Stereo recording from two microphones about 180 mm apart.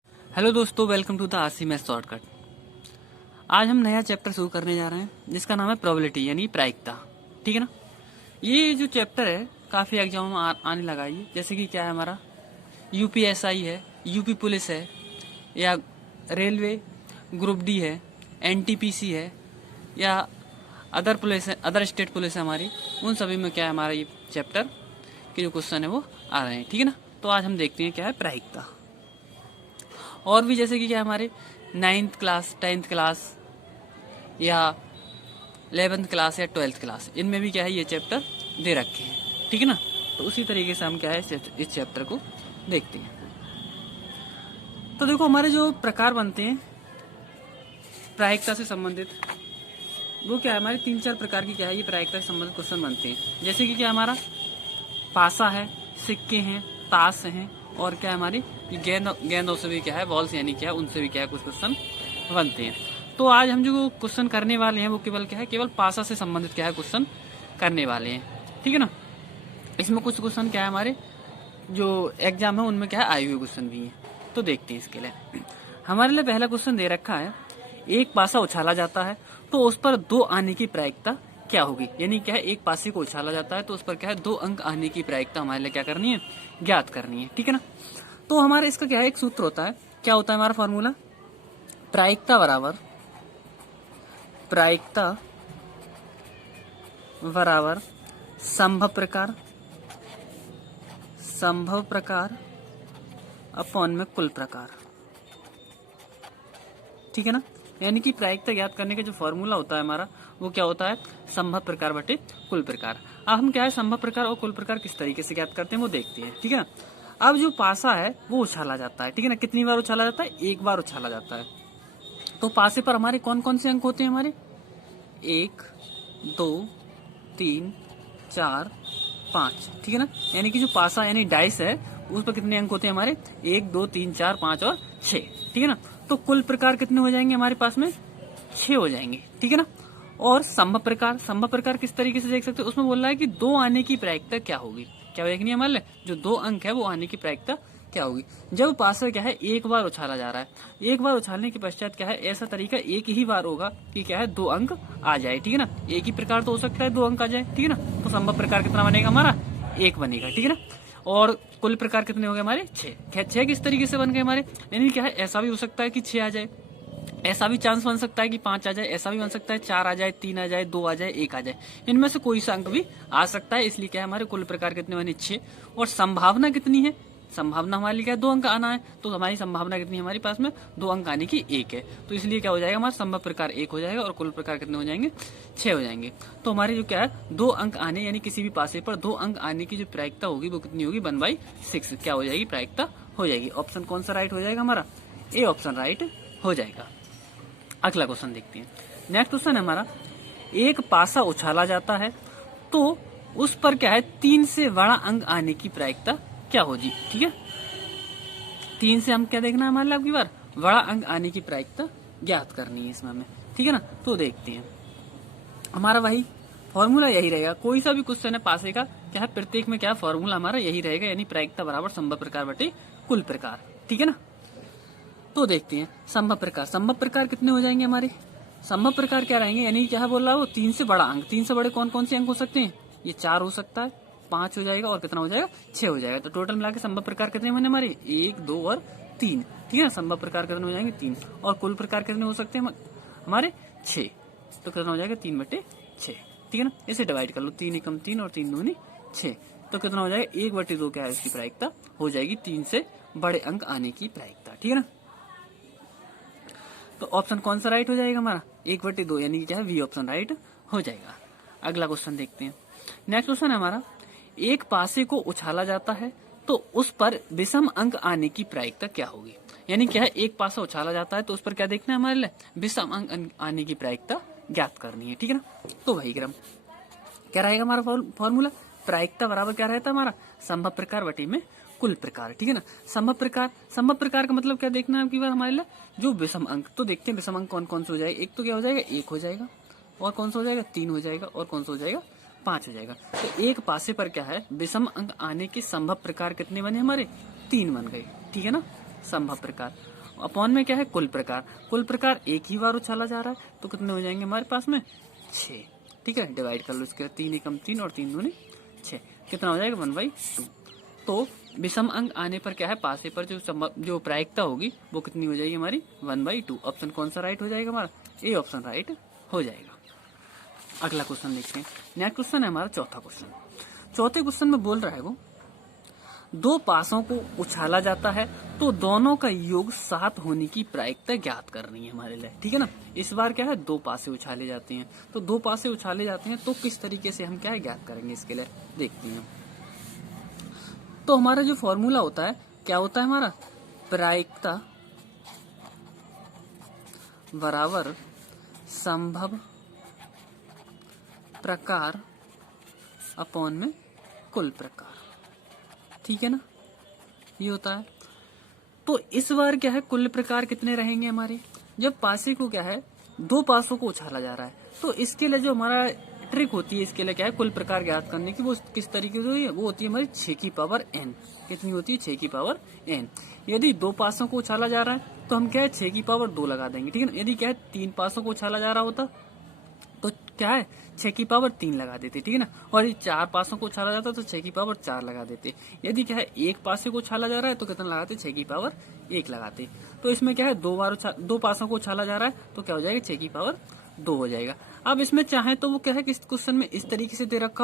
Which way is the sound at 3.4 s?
5° left (ahead or behind).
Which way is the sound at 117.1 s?
15° left (ahead or behind).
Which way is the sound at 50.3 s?
10° left (ahead or behind).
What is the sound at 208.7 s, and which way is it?
Speech, 10° left (ahead or behind).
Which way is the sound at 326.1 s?
20° left (ahead or behind).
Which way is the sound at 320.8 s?
10° left (ahead or behind).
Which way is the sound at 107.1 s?
15° left (ahead or behind).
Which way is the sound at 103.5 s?
15° left (ahead or behind).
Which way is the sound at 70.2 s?
10° left (ahead or behind).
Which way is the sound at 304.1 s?
10° left (ahead or behind).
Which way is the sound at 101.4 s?
15° left (ahead or behind).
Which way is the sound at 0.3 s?
10° left (ahead or behind).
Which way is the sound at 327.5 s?
10° left (ahead or behind).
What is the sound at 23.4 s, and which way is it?
Speech, centre (ahead or behind).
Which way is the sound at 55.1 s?
10° left (ahead or behind).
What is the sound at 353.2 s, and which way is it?
Speech, 15° left (ahead or behind).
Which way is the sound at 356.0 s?
15° left (ahead or behind).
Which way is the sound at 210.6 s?
5° left (ahead or behind).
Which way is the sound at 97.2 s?
15° left (ahead or behind).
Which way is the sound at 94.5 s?
20° left (ahead or behind).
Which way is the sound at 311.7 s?
5° left (ahead or behind).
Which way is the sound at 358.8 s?
10° left (ahead or behind).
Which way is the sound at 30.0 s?
Centre (ahead or behind).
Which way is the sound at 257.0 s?
10° left (ahead or behind).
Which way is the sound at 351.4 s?
15° left (ahead or behind).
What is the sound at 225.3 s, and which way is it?
Speech, 25° left (ahead or behind).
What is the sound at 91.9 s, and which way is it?
A woman's voice, 20° left (ahead or behind).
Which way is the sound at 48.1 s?
5° left (ahead or behind).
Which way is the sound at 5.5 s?
10° left (ahead or behind).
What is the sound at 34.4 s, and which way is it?
Speech, 10° left (ahead or behind).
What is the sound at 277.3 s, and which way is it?
Speech, 15° left (ahead or behind).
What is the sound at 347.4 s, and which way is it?
Speech, 15° left (ahead or behind).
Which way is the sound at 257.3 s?
10° left (ahead or behind).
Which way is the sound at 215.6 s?
15° left (ahead or behind).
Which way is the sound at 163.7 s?
5° left (ahead or behind).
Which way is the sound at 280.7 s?
10° left (ahead or behind).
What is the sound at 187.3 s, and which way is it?
Speech, 5° left (ahead or behind).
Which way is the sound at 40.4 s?
10° left (ahead or behind).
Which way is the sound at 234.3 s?
20° left (ahead or behind).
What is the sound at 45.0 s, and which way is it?
Speech, 15° left (ahead or behind).